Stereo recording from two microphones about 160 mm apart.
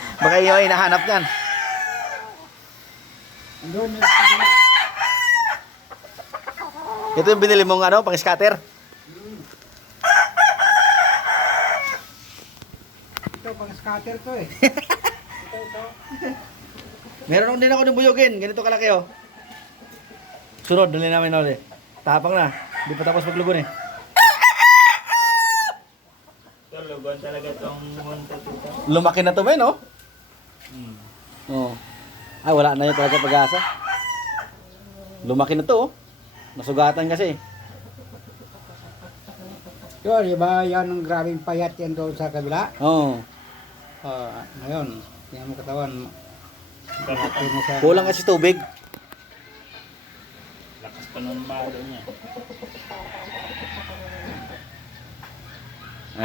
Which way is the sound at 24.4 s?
Centre (ahead or behind).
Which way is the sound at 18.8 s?
55° right (ahead or behind).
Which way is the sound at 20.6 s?
55° right (ahead or behind).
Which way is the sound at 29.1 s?
35° right (ahead or behind).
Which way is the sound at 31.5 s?
35° right (ahead or behind).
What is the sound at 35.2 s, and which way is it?
Speech, 35° right (ahead or behind).